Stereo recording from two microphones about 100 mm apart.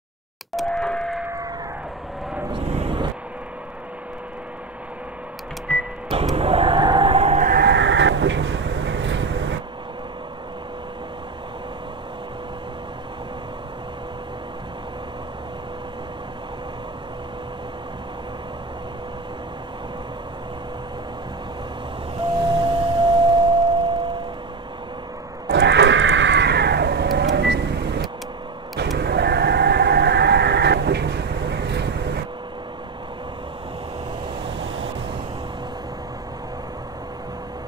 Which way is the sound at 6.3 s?
75° right (ahead or behind).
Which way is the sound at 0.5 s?
Centre (ahead or behind).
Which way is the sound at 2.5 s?
90° right.